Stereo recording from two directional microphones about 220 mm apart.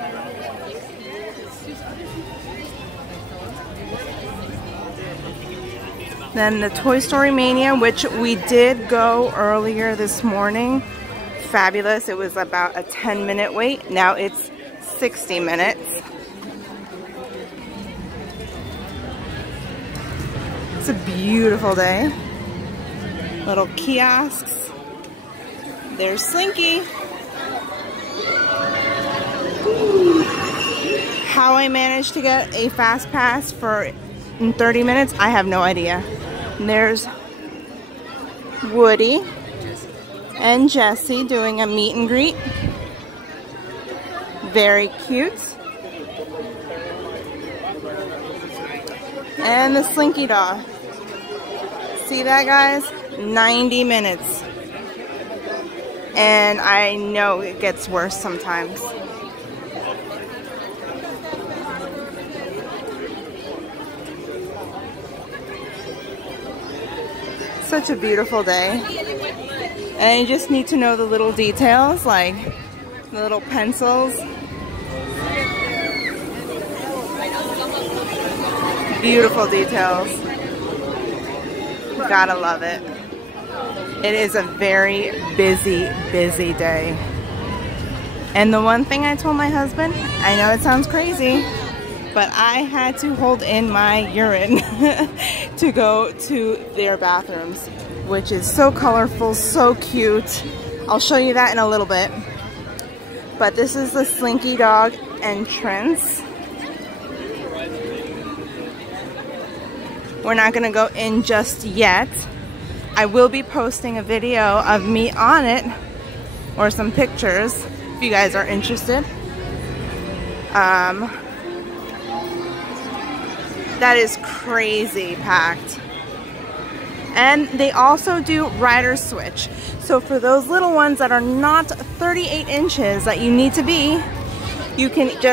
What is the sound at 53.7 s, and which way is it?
A woman's voice, 30° left (ahead or behind).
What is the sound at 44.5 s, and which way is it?
Speech, 15° right (ahead or behind).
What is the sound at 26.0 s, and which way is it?
Speech, 30° left (ahead or behind).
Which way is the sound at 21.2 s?
10° left (ahead or behind).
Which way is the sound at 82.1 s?
Centre (ahead or behind).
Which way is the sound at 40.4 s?
20° right (ahead or behind).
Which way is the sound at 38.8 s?
15° right (ahead or behind).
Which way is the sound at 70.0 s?
30° left (ahead or behind).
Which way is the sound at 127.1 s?
5° right (ahead or behind).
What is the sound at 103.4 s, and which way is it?
A woman's voice, 15° left (ahead or behind).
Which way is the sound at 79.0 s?
10° right (ahead or behind).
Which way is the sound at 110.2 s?
Centre (ahead or behind).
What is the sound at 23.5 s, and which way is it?
A woman's voice, 30° left (ahead or behind).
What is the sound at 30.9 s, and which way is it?
Speech, 35° left (ahead or behind).